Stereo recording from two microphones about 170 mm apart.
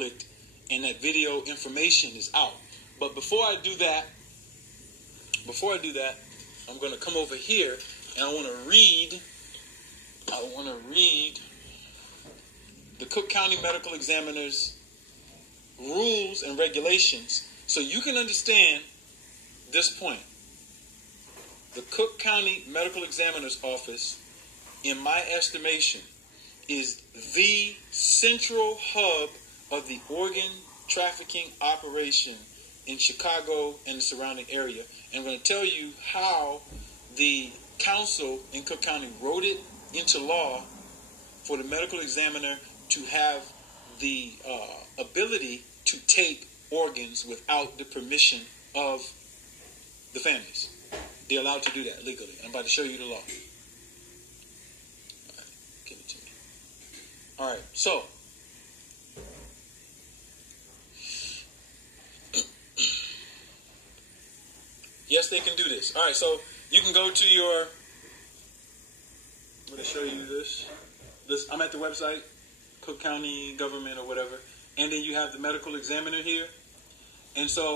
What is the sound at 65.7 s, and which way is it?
A man's voice, 40° left (ahead or behind).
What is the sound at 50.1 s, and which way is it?
Speech, 45° left (ahead or behind).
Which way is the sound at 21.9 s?
45° left (ahead or behind).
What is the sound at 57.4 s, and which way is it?
Speech, 45° left (ahead or behind).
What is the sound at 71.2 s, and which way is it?
A man's voice, 40° left (ahead or behind).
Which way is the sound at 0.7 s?
45° left (ahead or behind).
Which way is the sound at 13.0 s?
50° left (ahead or behind).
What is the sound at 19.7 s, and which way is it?
Speech, 45° left (ahead or behind).